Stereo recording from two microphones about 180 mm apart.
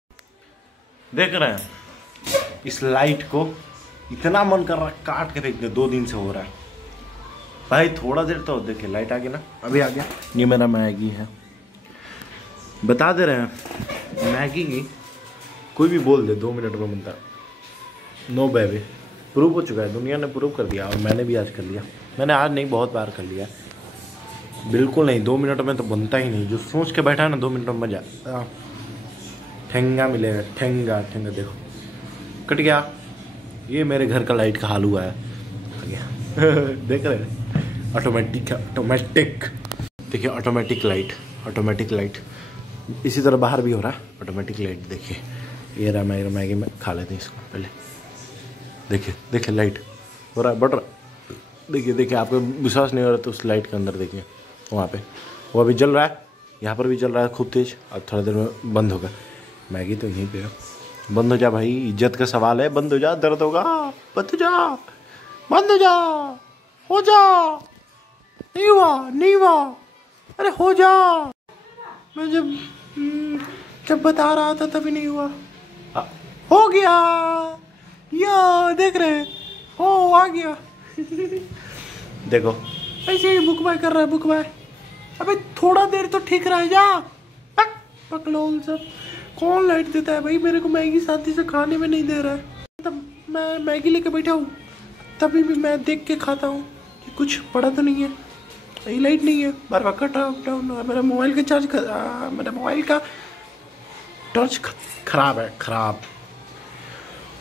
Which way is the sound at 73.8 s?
10° left (ahead or behind).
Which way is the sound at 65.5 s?
5° left (ahead or behind).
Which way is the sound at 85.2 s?
10° right (ahead or behind).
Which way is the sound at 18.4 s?
5° right (ahead or behind).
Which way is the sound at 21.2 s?
10° left (ahead or behind).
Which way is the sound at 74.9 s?
15° right (ahead or behind).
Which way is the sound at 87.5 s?
Centre (ahead or behind).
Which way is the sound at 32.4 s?
10° right (ahead or behind).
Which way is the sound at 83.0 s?
10° right (ahead or behind).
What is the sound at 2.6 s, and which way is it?
A man's voice, 5° left (ahead or behind).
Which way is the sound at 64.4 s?
5° left (ahead or behind).